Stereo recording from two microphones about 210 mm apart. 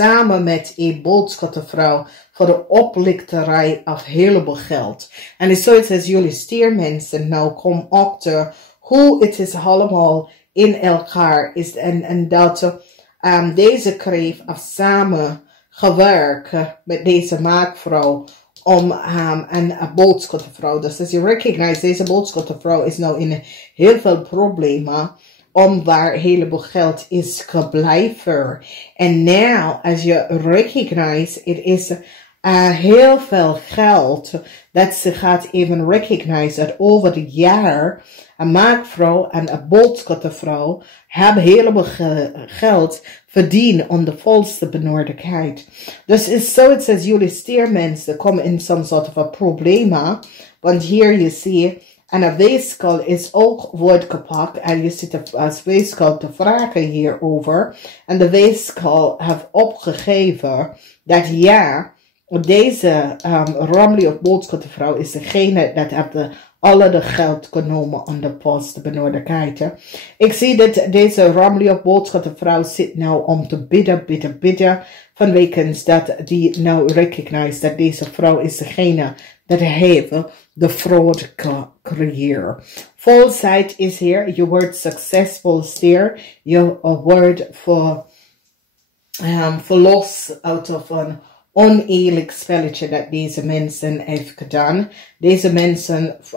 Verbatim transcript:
samen met een boodschattenvrouw voor de oplichterij af heleboel geld. En zo het is jullie stiermensen nou kom achter hoe het is allemaal in elkaar is en, en dat um, deze kreeg af samen gewerkt met deze maakvrouw om um, een, een boodschattenvrouw. Dus als je recognize deze boodschattenvrouw is nou in heel veel problemen om waar heleboel geld is gebleven. En nou, als je recognize, het is uh, heel veel geld dat ze gaat even recognize dat over de jaar een maakvrouw en een boodschattenvrouw hebben heleboel ge geld verdienen om de volste benodigdheid. Dus het is zoiets als jullie stiermensen komen in some soort van problemen, want hier je ziet en een weeskal is ook wordt gepakt. En je zit als weeskal te vragen hierover. En de weeskal heeft opgegeven dat ja, deze um, Romley of boodschattenvrouw is degene dat heeft de, alle de geld genomen om de post benodigdheid. Ik zie dat deze Romley of boodschattenvrouw zit nou om te bidden, bidden, bidden. Vanwege dat die nou recognize dat deze vrouw is degene dat heeft de fraude creëert. Volheid is hier. Je wordt succesvol hier. Je wordt voor um, verlost uit een oneerlijk spelletje dat deze mensen heeft gedaan. Deze mensen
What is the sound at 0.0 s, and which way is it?
Speech, 45° left (ahead or behind).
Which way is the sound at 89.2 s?
45° left (ahead or behind).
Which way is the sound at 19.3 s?
45° left (ahead or behind).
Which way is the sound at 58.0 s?
45° left (ahead or behind).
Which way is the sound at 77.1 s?
45° left (ahead or behind).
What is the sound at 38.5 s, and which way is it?
Speech, 45° left (ahead or behind).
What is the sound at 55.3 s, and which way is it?
Speech, 45° left (ahead or behind).